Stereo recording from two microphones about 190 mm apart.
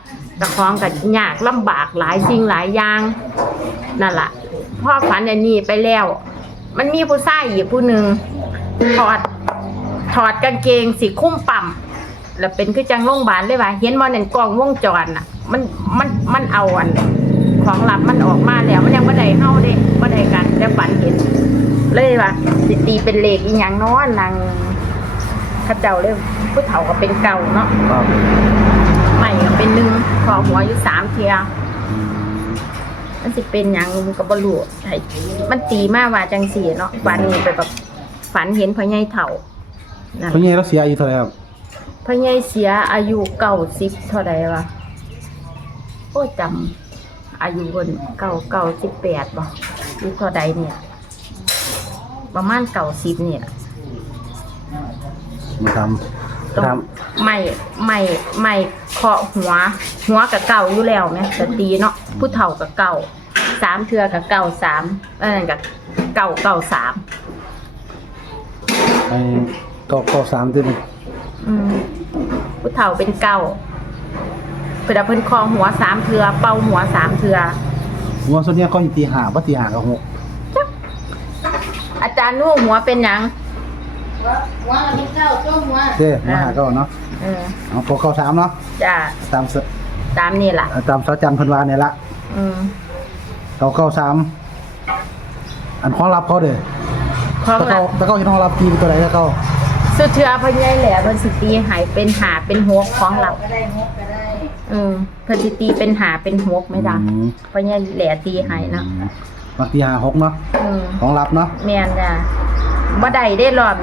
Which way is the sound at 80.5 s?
10° right (ahead or behind).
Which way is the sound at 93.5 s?
20° right (ahead or behind).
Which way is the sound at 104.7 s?
10° right (ahead or behind).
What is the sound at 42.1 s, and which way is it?
A woman's voice, 10° right (ahead or behind).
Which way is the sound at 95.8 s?
25° right (ahead or behind).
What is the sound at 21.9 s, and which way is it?
Speech, centre (ahead or behind).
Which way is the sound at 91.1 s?
10° right (ahead or behind).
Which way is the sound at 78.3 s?
25° right (ahead or behind).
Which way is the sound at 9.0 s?
5° right (ahead or behind).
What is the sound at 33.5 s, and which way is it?
A woman's voice, 5° right (ahead or behind).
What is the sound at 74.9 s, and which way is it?
Speech, 10° right (ahead or behind).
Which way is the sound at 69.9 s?
25° right (ahead or behind).